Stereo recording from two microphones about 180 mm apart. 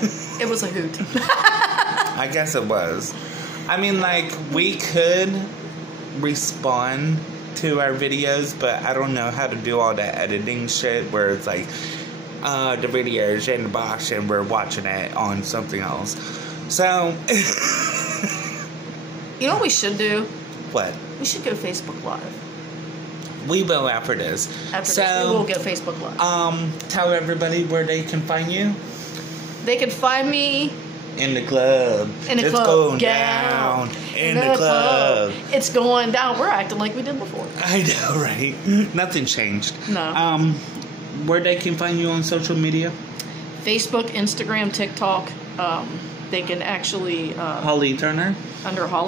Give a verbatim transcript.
It was a hoot. I guess it was. I mean, like, we could respond to our videos, but I don't know how to do all that editing shit where it's like, uh, the video's in the box and we're watching it on something else. So, you know what we should do? What? We should go Facebook Live. We will after this. After so, this, we will go Facebook Live. Um, tell everybody where they can find you. They can find me in the club. In the it's club. Going down. down. In, in the, the club. club. It's going down. We're acting like we did before. I know, right? Nothing changed. No. Um, where they can find you on social media? Facebook, Instagram, TikTok. Um, they can actually. Uh, Holly Turner. Under Holly.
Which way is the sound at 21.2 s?
15° left (ahead or behind).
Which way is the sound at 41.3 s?
20° right (ahead or behind).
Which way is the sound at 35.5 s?
Centre (ahead or behind).